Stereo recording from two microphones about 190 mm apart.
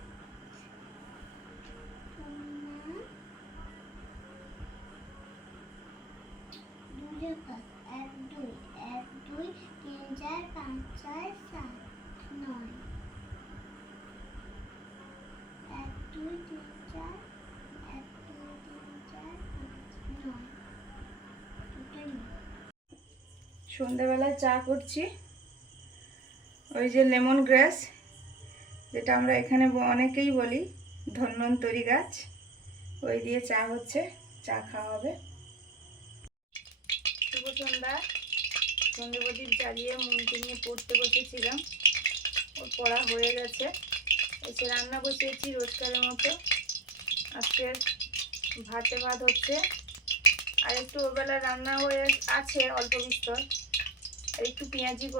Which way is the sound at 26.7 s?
40° right (ahead or behind).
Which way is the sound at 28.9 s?
45° right (ahead or behind).